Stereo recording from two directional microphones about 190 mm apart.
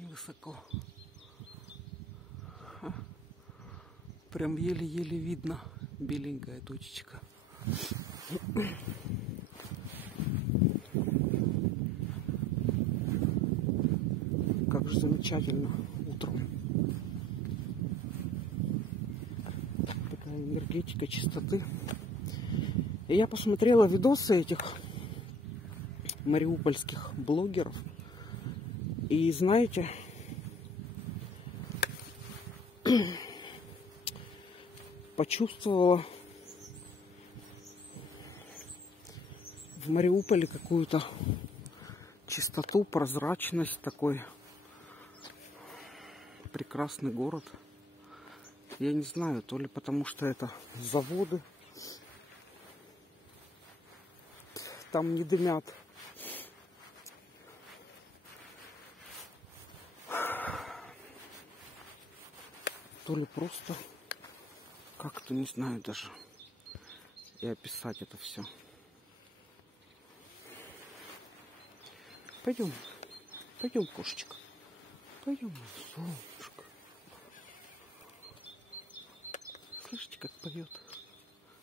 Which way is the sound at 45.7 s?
Centre (ahead or behind).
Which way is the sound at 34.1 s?
30° left (ahead or behind).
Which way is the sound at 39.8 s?
35° left (ahead or behind).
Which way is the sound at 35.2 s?
30° left (ahead or behind).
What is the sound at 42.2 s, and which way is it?
Speech, 15° left (ahead or behind).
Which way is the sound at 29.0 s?
30° left (ahead or behind).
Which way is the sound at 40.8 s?
30° left (ahead or behind).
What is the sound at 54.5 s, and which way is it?
Speech, 15° left (ahead or behind).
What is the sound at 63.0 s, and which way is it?
Speech, 30° left (ahead or behind).